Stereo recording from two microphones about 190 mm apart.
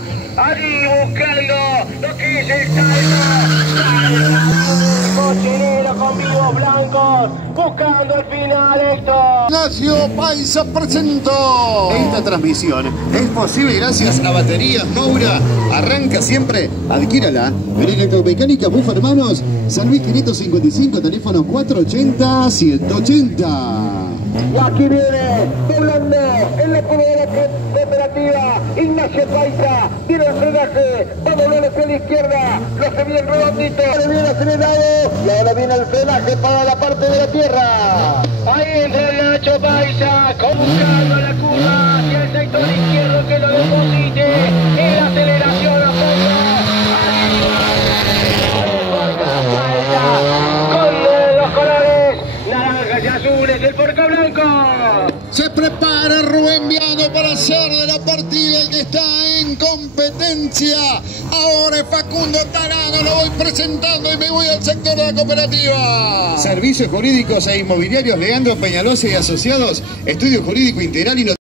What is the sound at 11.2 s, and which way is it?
A man's voice, 25° right (ahead or behind).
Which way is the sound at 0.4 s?
60° left (ahead or behind).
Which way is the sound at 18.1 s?
30° left (ahead or behind).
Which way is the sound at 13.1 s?
15° left (ahead or behind).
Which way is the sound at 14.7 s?
45° left (ahead or behind).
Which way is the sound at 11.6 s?
5° right (ahead or behind).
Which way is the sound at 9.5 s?
20° right (ahead or behind).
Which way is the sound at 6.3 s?
25° right (ahead or behind).